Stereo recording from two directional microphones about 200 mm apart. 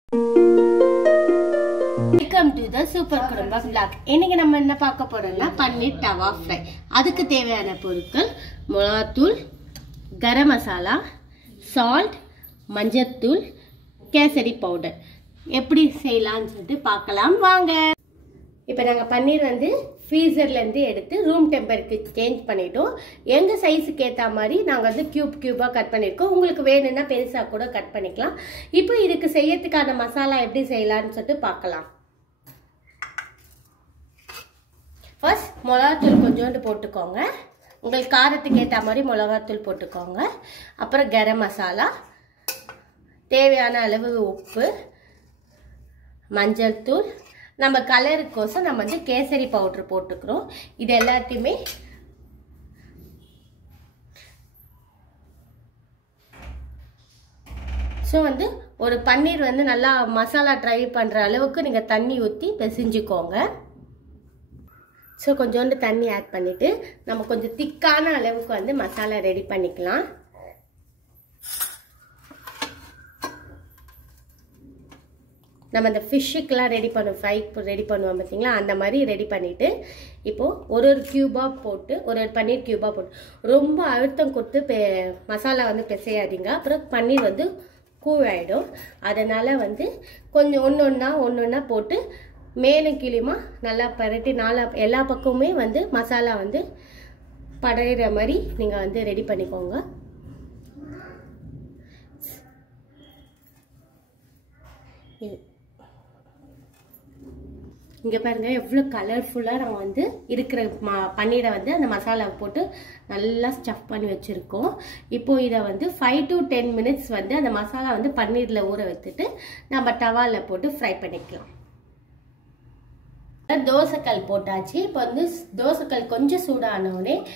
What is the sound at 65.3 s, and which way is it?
A woman's voice, 45° right (ahead or behind).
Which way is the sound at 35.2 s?
50° right (ahead or behind).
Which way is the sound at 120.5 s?
45° right (ahead or behind).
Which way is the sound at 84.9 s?
50° right (ahead or behind).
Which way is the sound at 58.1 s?
50° right (ahead or behind).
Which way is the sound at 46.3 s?
50° right (ahead or behind).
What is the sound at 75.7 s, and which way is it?
A woman's voice, 50° right (ahead or behind).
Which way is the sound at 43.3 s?
50° right (ahead or behind).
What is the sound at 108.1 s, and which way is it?
A woman's voice, 45° right (ahead or behind).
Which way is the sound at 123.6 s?
45° right (ahead or behind).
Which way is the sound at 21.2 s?
50° right (ahead or behind).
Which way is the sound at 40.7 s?
50° right (ahead or behind).